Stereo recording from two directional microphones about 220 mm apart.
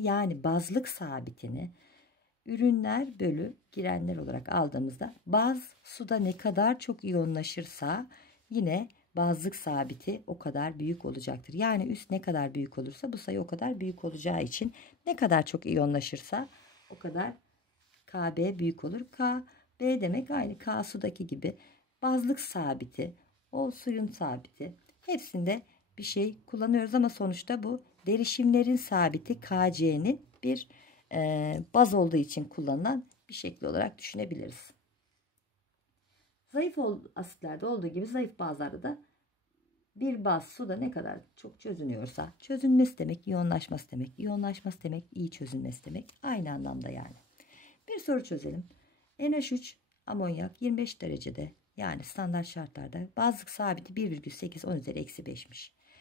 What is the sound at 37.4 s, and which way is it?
Speech, 50° left (ahead or behind).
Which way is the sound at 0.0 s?
45° left (ahead or behind).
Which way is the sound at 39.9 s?
50° left (ahead or behind).